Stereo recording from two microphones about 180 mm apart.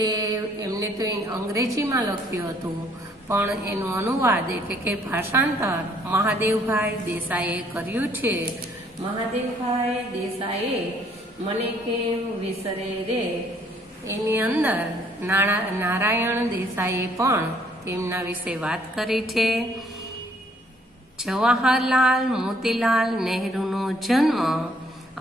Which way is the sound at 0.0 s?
20° right (ahead or behind).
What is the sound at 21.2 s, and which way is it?
Speech, 5° right (ahead or behind).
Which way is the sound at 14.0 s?
15° right (ahead or behind).